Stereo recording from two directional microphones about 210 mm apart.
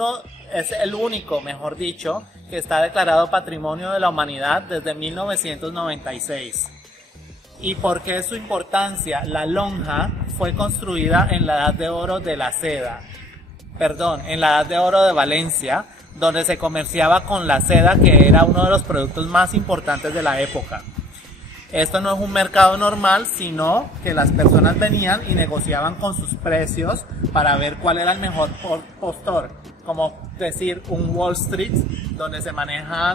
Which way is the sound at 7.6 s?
5° right (ahead or behind).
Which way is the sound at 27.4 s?
25° left (ahead or behind).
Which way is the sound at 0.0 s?
Centre (ahead or behind).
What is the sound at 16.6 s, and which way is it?
A man's voice, 5° right (ahead or behind).